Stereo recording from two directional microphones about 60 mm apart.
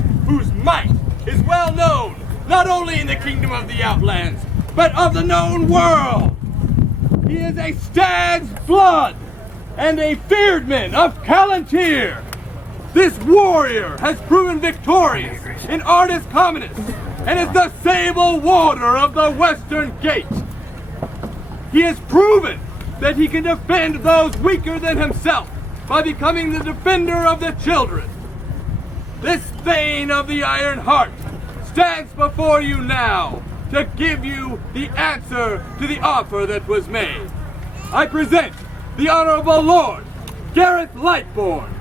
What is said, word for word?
whose might is well known not only in the kingdom of the Outlands, but of the known world. He is a stag's blood and a fearedman of Callantir. This warrior has proven victorious in Artis Communis and is the sable warder of the Western Gate. He has proven that he can defend those weaker than himself by becoming the defender of the children. This Thane of the Iron Heart stands before you now to give you the answer to the offer that was made. I present the Honorable Lord Gareth Lightborn.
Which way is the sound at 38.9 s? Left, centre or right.
Centre.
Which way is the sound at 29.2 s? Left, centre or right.
Centre.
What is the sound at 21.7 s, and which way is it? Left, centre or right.
A man's voice, left.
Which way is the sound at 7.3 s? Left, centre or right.
Centre.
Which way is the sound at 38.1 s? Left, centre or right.
Centre.